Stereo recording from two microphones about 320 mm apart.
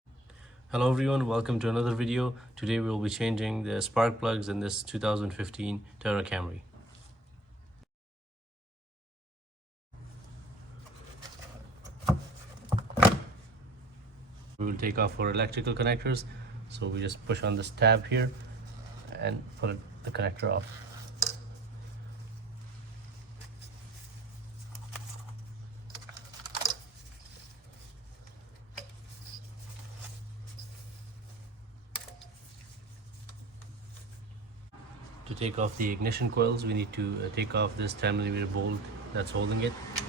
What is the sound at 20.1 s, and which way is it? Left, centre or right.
Speech, right.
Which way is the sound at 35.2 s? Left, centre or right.
Right.